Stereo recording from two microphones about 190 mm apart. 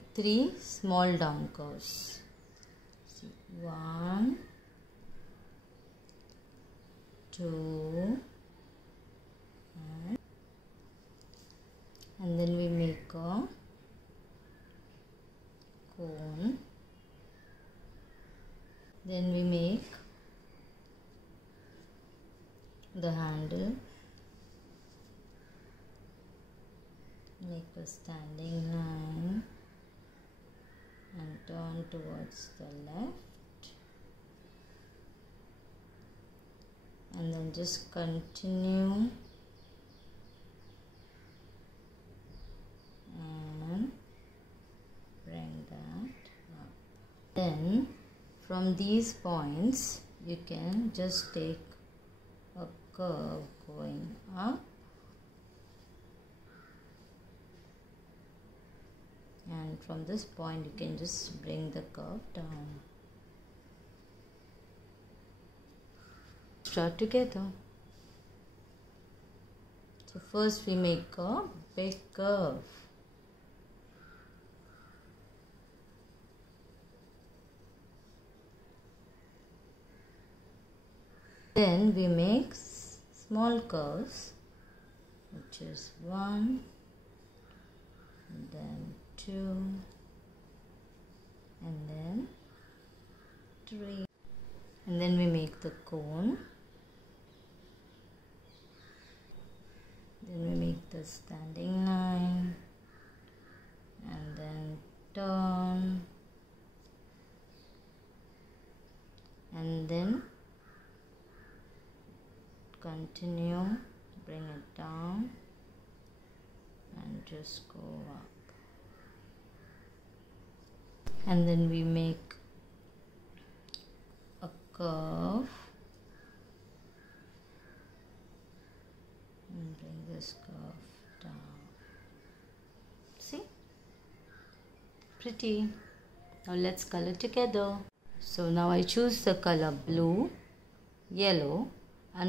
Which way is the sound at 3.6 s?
25° left (ahead or behind).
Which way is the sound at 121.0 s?
5° left (ahead or behind).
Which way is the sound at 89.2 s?
10° left (ahead or behind).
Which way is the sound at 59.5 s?
15° left (ahead or behind).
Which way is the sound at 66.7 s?
10° left (ahead or behind).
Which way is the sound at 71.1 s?
20° left (ahead or behind).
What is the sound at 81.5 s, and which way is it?
A woman's voice, 20° left (ahead or behind).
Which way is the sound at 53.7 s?
15° left (ahead or behind).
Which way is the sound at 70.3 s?
20° left (ahead or behind).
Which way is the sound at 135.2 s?
5° left (ahead or behind).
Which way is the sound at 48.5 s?
20° left (ahead or behind).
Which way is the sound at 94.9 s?
10° left (ahead or behind).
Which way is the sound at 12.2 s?
25° left (ahead or behind).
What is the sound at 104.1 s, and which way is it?
Speech, 10° left (ahead or behind).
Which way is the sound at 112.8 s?
10° left (ahead or behind).